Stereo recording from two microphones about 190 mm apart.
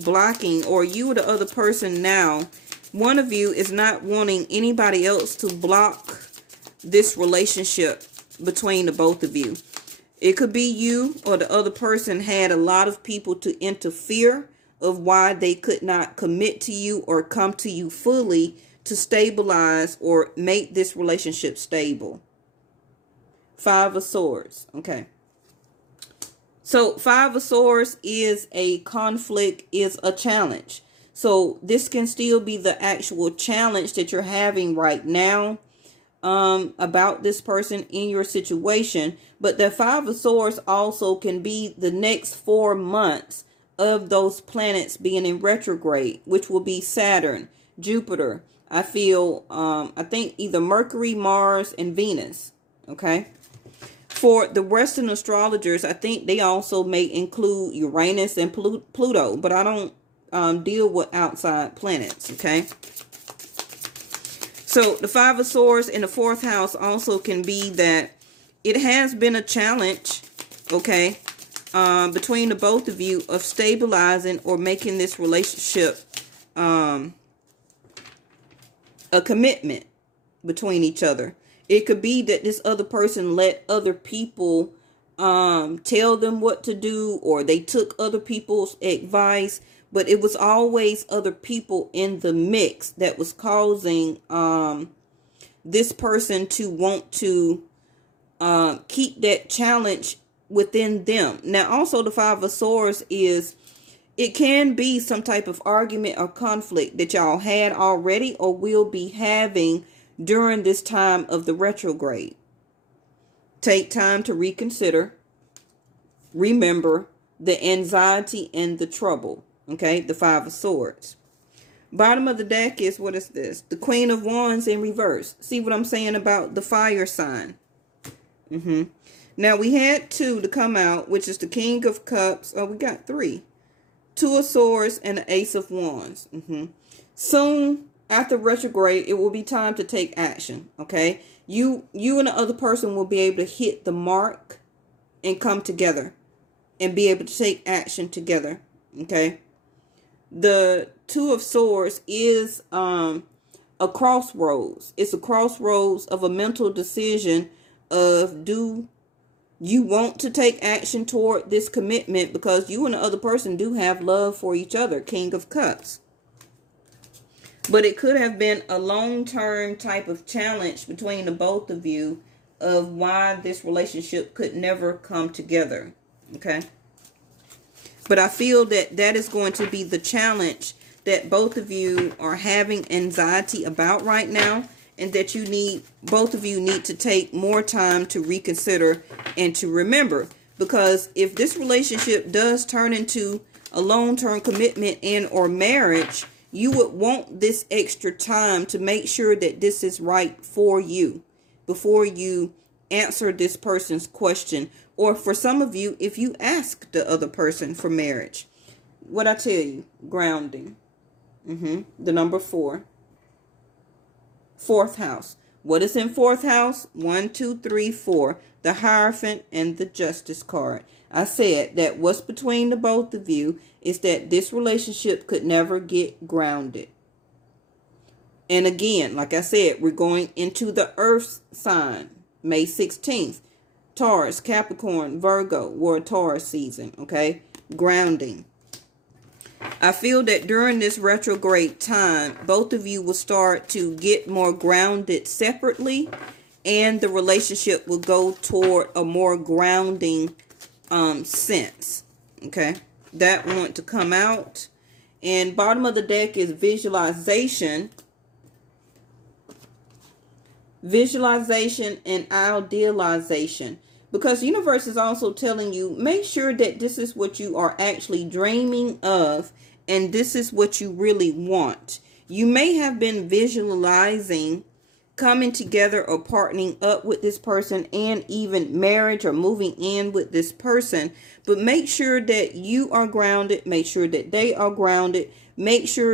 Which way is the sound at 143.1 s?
30° right (ahead or behind).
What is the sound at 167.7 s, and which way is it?
Speech, 65° right (ahead or behind).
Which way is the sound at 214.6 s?
25° right (ahead or behind).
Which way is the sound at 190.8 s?
45° right (ahead or behind).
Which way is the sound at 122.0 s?
40° right (ahead or behind).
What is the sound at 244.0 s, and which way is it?
Speech, 45° right (ahead or behind).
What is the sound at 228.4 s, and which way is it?
Speech, 30° right (ahead or behind).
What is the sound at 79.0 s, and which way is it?
Speech, 45° right (ahead or behind).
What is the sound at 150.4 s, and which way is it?
Speech, 35° right (ahead or behind).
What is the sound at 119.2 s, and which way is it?
Speech, 30° right (ahead or behind).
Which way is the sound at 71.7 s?
60° right (ahead or behind).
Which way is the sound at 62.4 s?
55° right (ahead or behind).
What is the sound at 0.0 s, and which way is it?
Speech, 60° right (ahead or behind).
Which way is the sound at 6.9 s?
55° right (ahead or behind).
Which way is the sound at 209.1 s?
20° right (ahead or behind).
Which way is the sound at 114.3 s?
30° right (ahead or behind).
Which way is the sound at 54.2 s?
45° right (ahead or behind).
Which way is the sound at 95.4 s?
35° right (ahead or behind).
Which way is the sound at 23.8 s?
25° right (ahead or behind).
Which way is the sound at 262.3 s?
25° right (ahead or behind).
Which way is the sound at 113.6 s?
45° right (ahead or behind).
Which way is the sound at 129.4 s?
45° right (ahead or behind).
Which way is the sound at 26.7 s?
65° right (ahead or behind).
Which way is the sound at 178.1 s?
55° right (ahead or behind).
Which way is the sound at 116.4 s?
35° right (ahead or behind).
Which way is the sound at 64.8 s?
60° right (ahead or behind).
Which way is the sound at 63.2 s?
20° right (ahead or behind).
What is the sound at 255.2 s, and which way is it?
Speech, 35° right (ahead or behind).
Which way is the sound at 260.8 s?
25° right (ahead or behind).